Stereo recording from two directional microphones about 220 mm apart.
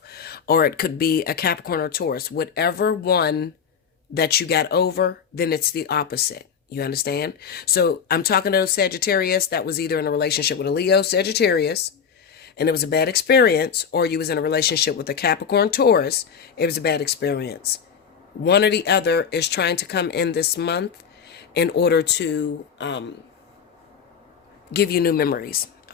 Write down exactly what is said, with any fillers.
or it could be a Capricorn or Taurus. Whatever one that you got over, then it's the opposite. You understand? So I'm talking to Sagittarius that was either in a relationship with a Leo, Sagittarius, and it was a bad experience, or you was in a relationship with a Capricorn, Taurus, it was a bad experience. One or the other is trying to come in this month in order to um, give you new memories.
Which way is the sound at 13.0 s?
45° left (ahead or behind).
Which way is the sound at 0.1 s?
45° left (ahead or behind).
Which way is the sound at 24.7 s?
45° left (ahead or behind).